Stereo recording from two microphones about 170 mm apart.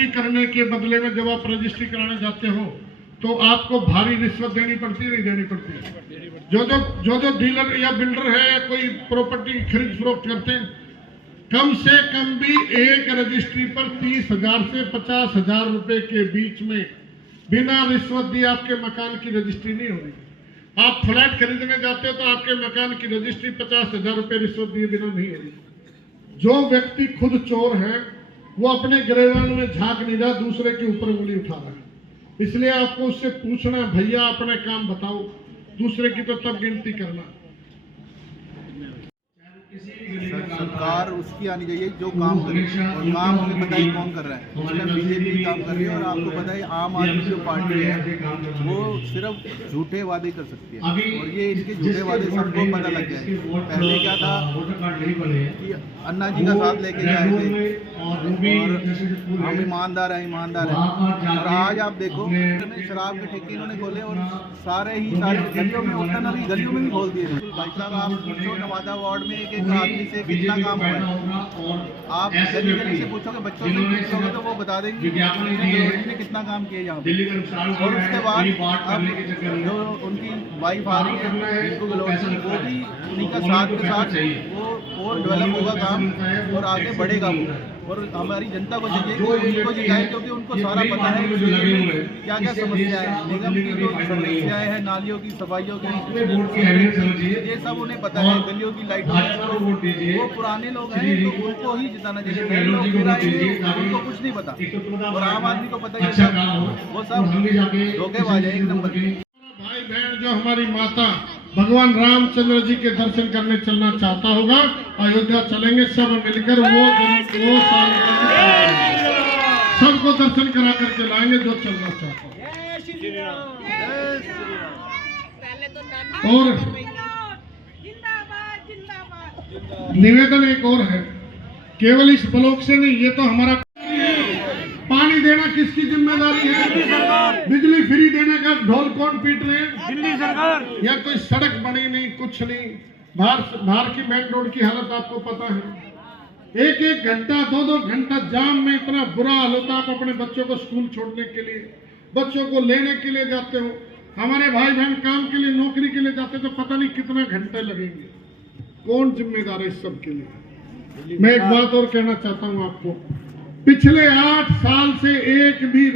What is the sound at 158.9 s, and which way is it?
A man's voice, 35° left (ahead or behind).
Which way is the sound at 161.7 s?
70° left (ahead or behind).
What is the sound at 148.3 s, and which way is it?
A man's voice, 35° right (ahead or behind).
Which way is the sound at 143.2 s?
40° right (ahead or behind).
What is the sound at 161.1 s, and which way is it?
A man's voice, 45° left (ahead or behind).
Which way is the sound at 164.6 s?
60° left (ahead or behind).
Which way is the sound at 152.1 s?
35° right (ahead or behind).